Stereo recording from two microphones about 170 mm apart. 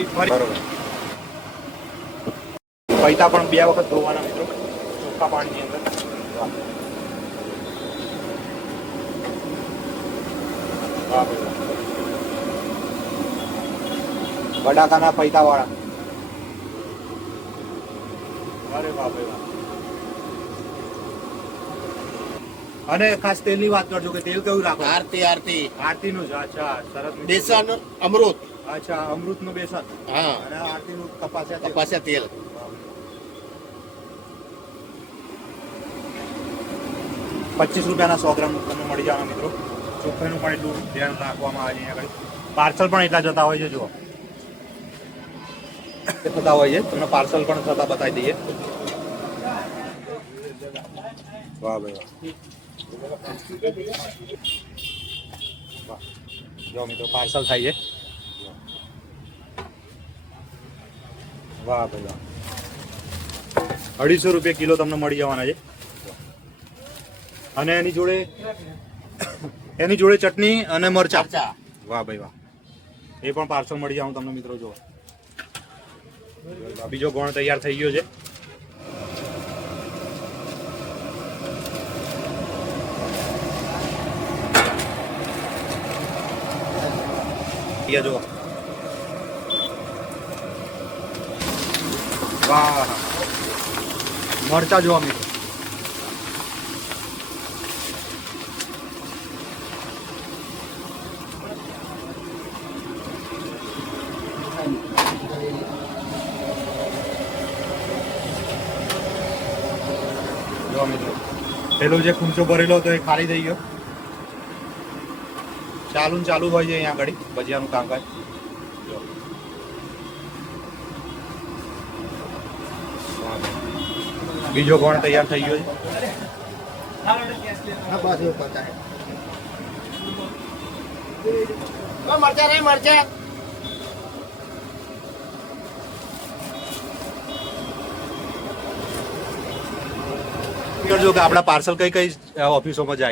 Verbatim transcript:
પૈતા પણ બે વખત ધોવાના મિત્રો ચોખ્ખા પાણીની અંદર. બટાકાના પૈતા વાળા. અરે વાહ ભાઈ વાહ. અને ખાસ તેલની વાત કરજો કે તેલ કયું રાખો? આરતી આરતી આરતી નું. અચ્છા સરસ. બેસન અમૃત. અચ્છા અમૃત નું બેસન. હા. અને આરતી નું કપાસિયા કપાસિયા તેલ. પચીસ રૂપિયાના સો ગ્રામ તમને મળી જવાના મિત્રો. ચોખ્ખાઈનું પણ એટલું ધ્યાન રાખવામાં આવે છે અહીંયા આગળ. પાર્સલ પણ એટલા જતા હોય છે. જુઓ થતા હોય છે. તમને પાર્સલ પણ થતા બતાવી દઈએ. વાહ ભાઈ વાહ. જો મિત્રો પાર્સલ થાય છે. વાહ ભાઈ વાહ. અઢીસો રૂપિયા કિલો તમને મળી જવાના છે. અને એની જોડે એની જોડે ચટણી અને મરચા. વાહ ભાઈ વાહ. એ પણ પાર્સલ મળી જાવ તમને મિત્રો. જો બીજો ગોણ તૈયાર થઈ ગયો છે. જો વાહ મરચા જોવા મિત્રો. મિત્રો પેલું જે ખૂંચો ભરેલો હતો એ ખાલી થઈ ગયો. ચાલુ ને ચાલુ હોય છે અહીંયા આગળ ભજીયાનું કામકાજ. બીજો ગોળ તૈયાર થઈ ગયો છે. મરચા રે મરચા. કરજો કે આપણા પાર્સલ કઈ કઈ ઓફિસોમાં જાય.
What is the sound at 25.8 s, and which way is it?
Speech, 15° right (ahead or behind).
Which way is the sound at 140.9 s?
Centre (ahead or behind).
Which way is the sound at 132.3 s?
60° left (ahead or behind).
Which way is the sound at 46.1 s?
10° right (ahead or behind).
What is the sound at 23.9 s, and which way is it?
Speech, 15° right (ahead or behind).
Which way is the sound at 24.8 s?
55° right (ahead or behind).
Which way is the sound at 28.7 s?
10° right (ahead or behind).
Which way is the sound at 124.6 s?
10° right (ahead or behind).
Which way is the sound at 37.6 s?
15° right (ahead or behind).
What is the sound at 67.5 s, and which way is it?
A man's voice, 5° right (ahead or behind).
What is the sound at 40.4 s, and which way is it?
Speech, 5° right (ahead or behind).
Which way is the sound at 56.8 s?
20° right (ahead or behind).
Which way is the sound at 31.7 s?
50° right (ahead or behind).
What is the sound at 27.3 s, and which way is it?
A man's voice, 50° right (ahead or behind).